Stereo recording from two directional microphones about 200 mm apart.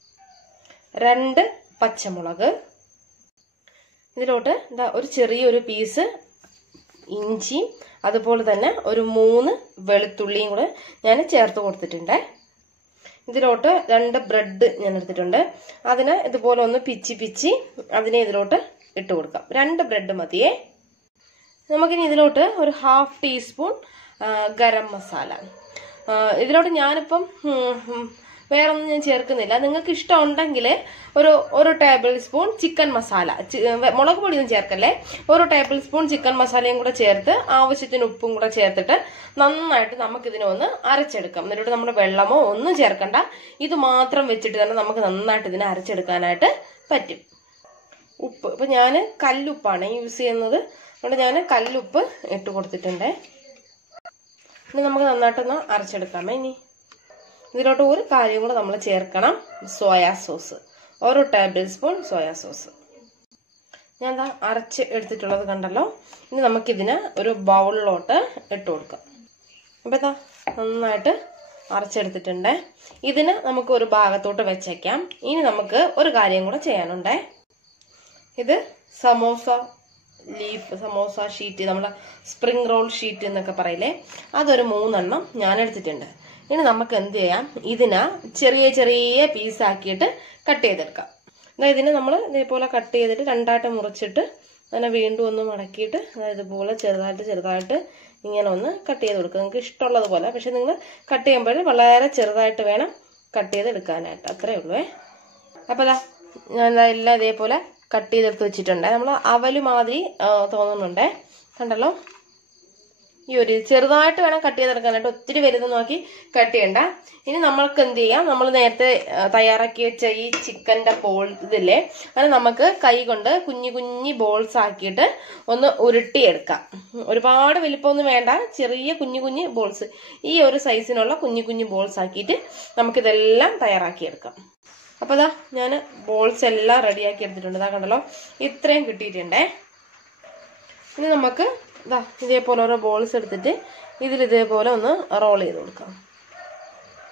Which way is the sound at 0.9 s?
30° right (ahead or behind).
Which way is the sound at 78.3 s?
35° right (ahead or behind).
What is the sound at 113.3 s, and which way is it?
A woman's voice, 25° right (ahead or behind).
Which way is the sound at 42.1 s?
30° right (ahead or behind).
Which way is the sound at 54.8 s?
30° right (ahead or behind).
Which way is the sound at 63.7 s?
30° right (ahead or behind).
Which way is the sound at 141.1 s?
35° right (ahead or behind).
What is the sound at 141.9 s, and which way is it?
Speech, 25° right (ahead or behind).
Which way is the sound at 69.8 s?
30° right (ahead or behind).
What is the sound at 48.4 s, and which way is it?
A woman's voice, 30° right (ahead or behind).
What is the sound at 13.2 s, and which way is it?
Speech, 30° right (ahead or behind).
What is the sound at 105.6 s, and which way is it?
A woman's voice, 35° right (ahead or behind).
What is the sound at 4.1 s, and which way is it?
Speech, 30° right (ahead or behind).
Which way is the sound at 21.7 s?
30° right (ahead or behind).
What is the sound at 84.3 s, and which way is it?
A woman's voice, 30° right (ahead or behind).